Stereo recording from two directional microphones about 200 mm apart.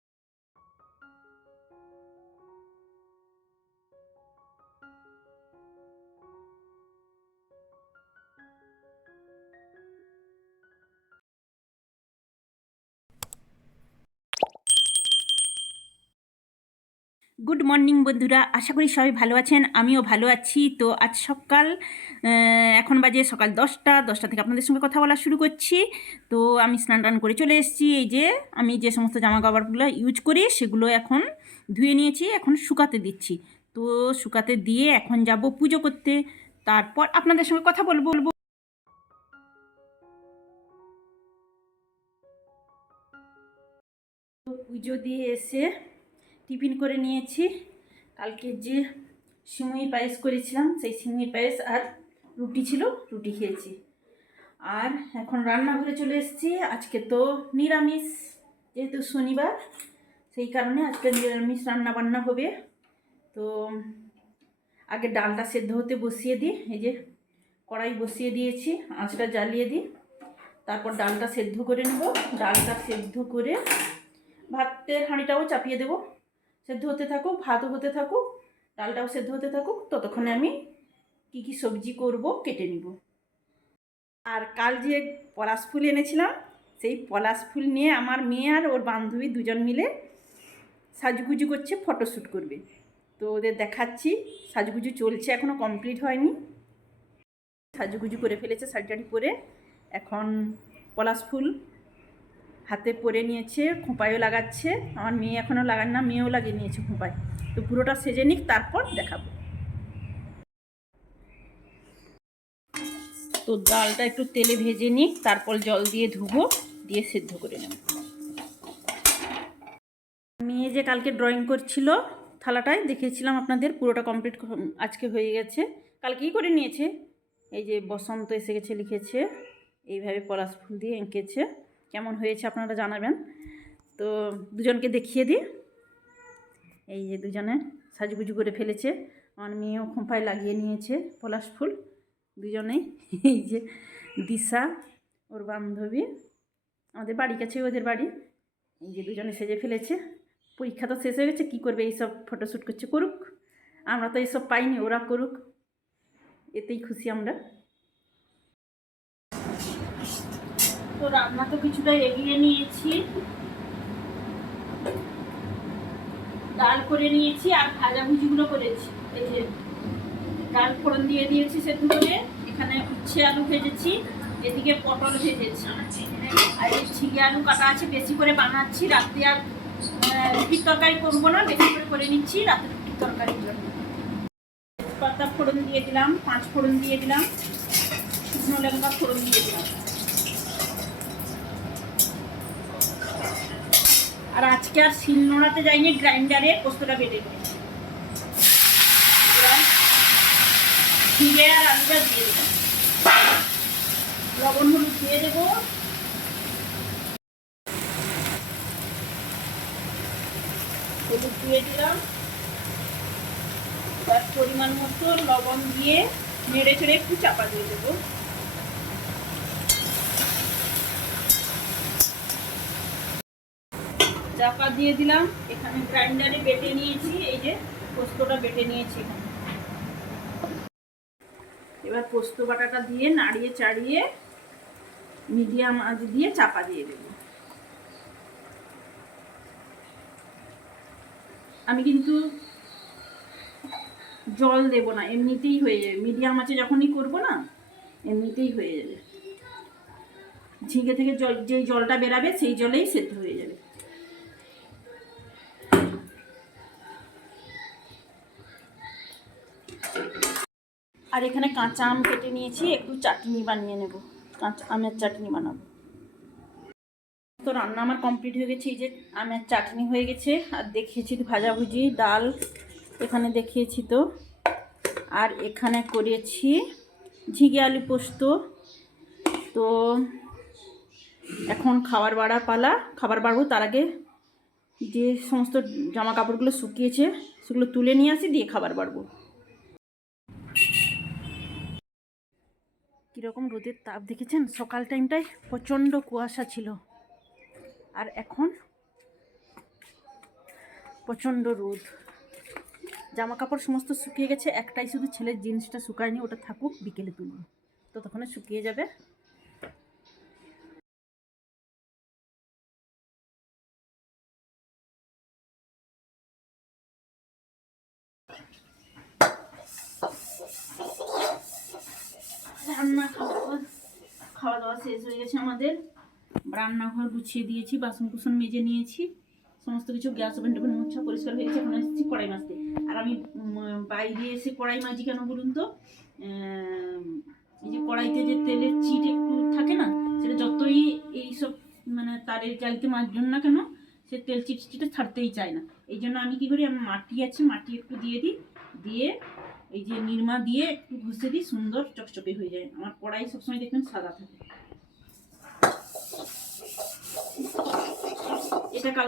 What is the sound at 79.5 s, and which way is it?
A woman's voice, centre (ahead or behind).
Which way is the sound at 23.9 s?
25° left (ahead or behind).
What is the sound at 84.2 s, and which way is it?
A woman's voice, centre (ahead or behind).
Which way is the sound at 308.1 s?
10° right (ahead or behind).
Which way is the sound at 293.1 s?
5° right (ahead or behind).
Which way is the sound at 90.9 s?
Centre (ahead or behind).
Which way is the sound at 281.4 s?
5° left (ahead or behind).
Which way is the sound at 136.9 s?
5° left (ahead or behind).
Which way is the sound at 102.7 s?
Centre (ahead or behind).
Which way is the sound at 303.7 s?
15° right (ahead or behind).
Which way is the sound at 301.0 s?
Centre (ahead or behind).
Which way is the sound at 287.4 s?
5° left (ahead or behind).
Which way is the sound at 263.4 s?
5° left (ahead or behind).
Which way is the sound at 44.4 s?
Centre (ahead or behind).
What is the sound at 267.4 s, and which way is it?
A woman's voice, 5° left (ahead or behind).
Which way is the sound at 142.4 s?
5° right (ahead or behind).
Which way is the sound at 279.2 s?
10° left (ahead or behind).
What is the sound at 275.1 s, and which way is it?
Speech, 10° left (ahead or behind).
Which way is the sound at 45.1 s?
Centre (ahead or behind).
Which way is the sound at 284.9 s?
5° left (ahead or behind).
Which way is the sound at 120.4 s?
5° right (ahead or behind).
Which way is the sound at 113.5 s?
Centre (ahead or behind).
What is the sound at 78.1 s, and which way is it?
A woman's voice, centre (ahead or behind).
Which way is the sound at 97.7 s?
Centre (ahead or behind).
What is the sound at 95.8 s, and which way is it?
Speech, centre (ahead or behind).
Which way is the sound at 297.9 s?
15° left (ahead or behind).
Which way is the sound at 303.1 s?
5° right (ahead or behind).